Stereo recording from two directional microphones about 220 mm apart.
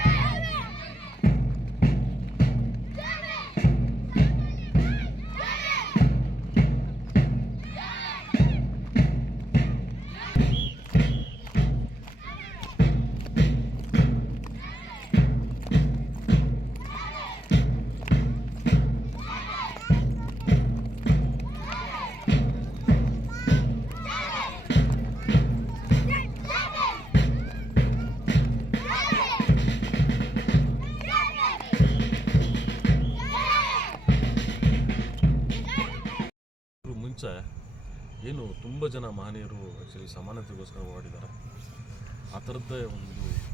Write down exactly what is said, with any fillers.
ಮುಂಚೆ ಏನು ತುಂಬ ಜನ ಮಹನೀಯರು ಆ್ಯಕ್ಚುಲಿ ಸಮಾನತೆಗೋಸ್ಕರ ಹೋರಾಡಿದ್ದಾರೆ. ಆ ಥರದ್ದೇ ಒಂದು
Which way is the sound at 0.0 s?
50° left (ahead or behind).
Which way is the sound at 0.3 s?
35° left (ahead or behind).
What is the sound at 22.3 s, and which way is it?
Music, 55° left (ahead or behind).